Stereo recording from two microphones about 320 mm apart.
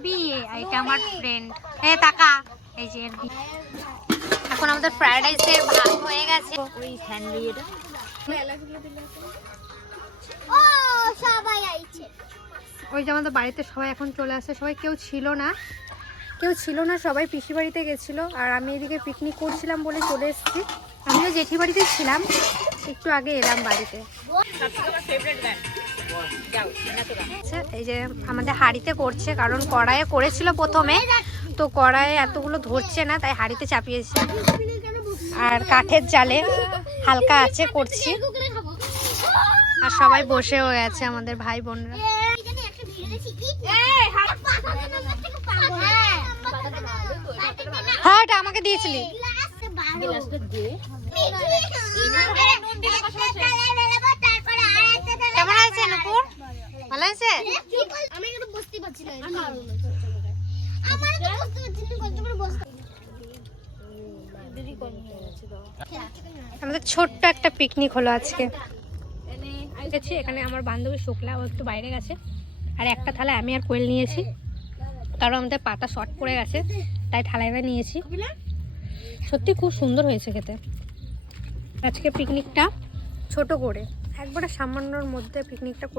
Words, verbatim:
বিয়ে এটা আমার ফ্রেন্ড এ টাকা এই যে এখন আমাদের ফ্রাইড রাইসের ভাত হয়ে গেছে ওই স্যান্ডউইচ ও সবাই আইছে ওই যে আমাদের বাড়িতে সবাই এখন চলে আসে সবাই কেউ ছিল না কেউ ছিল না সবাই পিসি বাড়িতে গেছিল আর আমি এদিকে পিকনিক করছিলাম বলে চলে এসেছি আমিও জেঠি বাড়িতে ছিলাম একটু আগে এলাম বাড়িতে এই যে আমাদের হাঁড়িতে করছে কারণ কড়াইয়ে করেছিল প্রথমে তো কড়াইয়ে এতগুলো ধরছে না তাই হাঁড়িতে চাপিয়েছে আর কাঠের জালে হালকা আছে করছি আর সবাই বসেও গেছে আমাদের ভাই বোনরা হ্যাঁ এটা আমাকে দিয়েছিলি কেমন আছে নুপুর ভালো আছে আমি কিন্তু বুঝতে পারছি না আমার তো বুঝতে পারছি না কত বড় বসতে দেরি কোন হচ্ছে দাও আমাদের ছোট্ট একটা পিকনিক হলো আজকে এসেছি এখানে আমার বান্ধবী শুক্লা ও একটু বাইরে গেছে আর একটা থালা আমি আর কোয়েল নিয়েছি কারণ আমাদের পাতা শর্ট পড়ে গেছে তাই থালায় নিয়েছি সত্যি খুব সুন্দর হয়েছে খেতে আজকে পিকনিকটা ছোট করে একবারে সামান্যর মধ্যে পিকনিকটা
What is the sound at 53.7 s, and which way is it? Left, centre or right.
Child singing, left.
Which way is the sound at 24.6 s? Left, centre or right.
Left.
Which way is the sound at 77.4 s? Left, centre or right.
Centre.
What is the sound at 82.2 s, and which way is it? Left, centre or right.
Speech, centre.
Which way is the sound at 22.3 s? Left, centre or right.
Left.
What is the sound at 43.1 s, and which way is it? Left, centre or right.
A child's voice, centre.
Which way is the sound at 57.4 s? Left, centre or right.
Left.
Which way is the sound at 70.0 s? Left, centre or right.
Centre.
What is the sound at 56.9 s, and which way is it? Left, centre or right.
A child's voice, centre.